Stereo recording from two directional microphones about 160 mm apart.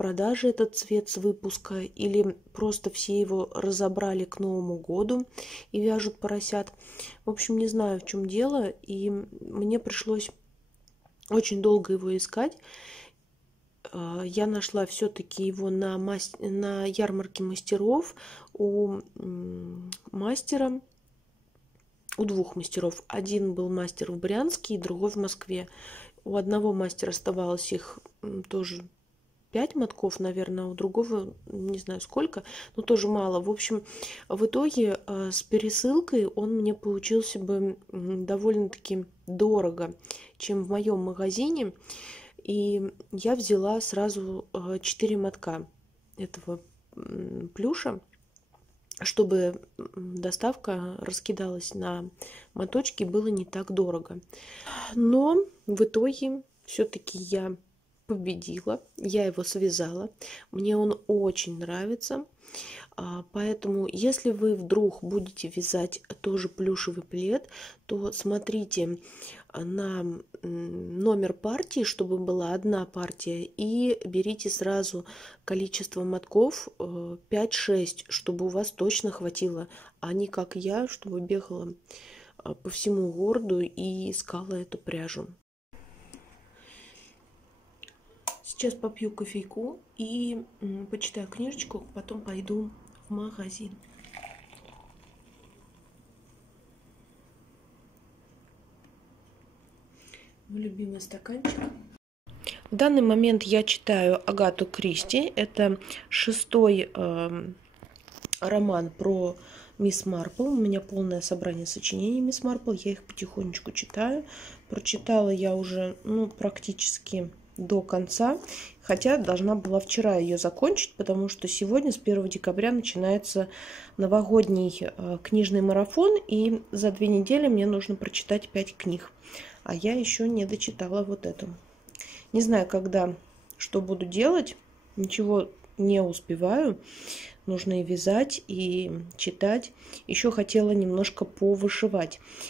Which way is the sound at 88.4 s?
10° left (ahead or behind).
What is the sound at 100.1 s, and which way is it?
Speech, 20° left (ahead or behind).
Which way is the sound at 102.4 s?
Centre (ahead or behind).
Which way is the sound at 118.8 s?
5° right (ahead or behind).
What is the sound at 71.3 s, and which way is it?
Speech, 5° left (ahead or behind).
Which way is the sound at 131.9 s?
5° right (ahead or behind).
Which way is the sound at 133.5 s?
5° right (ahead or behind).